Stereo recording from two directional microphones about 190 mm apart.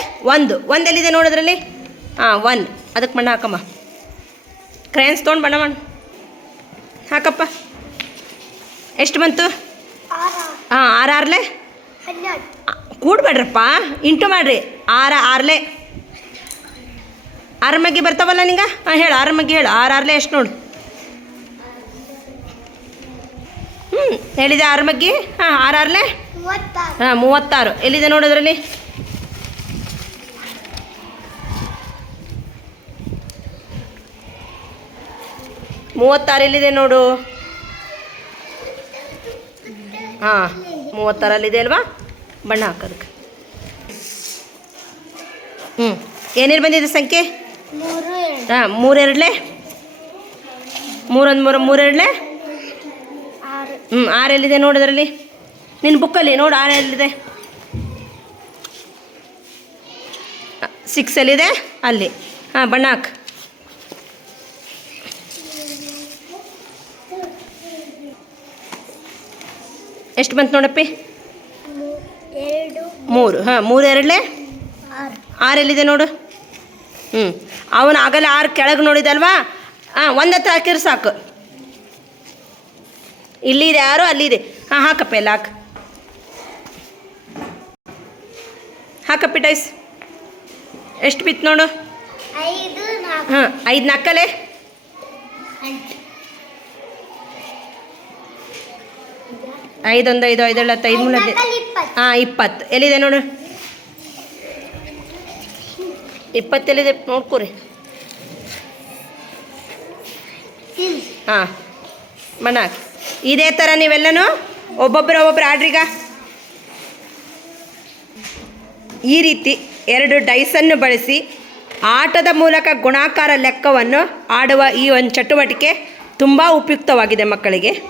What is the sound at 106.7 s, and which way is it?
Speech, 5° right (ahead or behind).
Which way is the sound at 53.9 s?
5° right (ahead or behind).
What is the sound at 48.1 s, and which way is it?
Speech, 25° right (ahead or behind).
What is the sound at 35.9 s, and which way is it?
Speech, 5° right (ahead or behind).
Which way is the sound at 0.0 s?
5° right (ahead or behind).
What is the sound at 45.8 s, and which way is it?
A woman's voice, centre (ahead or behind).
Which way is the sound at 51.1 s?
5° right (ahead or behind).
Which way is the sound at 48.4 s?
Centre (ahead or behind).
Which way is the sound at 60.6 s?
Centre (ahead or behind).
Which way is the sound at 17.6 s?
5° right (ahead or behind).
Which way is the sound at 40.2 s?
5° right (ahead or behind).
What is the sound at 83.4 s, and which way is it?
A woman's voice, centre (ahead or behind).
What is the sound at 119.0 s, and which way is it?
Speech, centre (ahead or behind).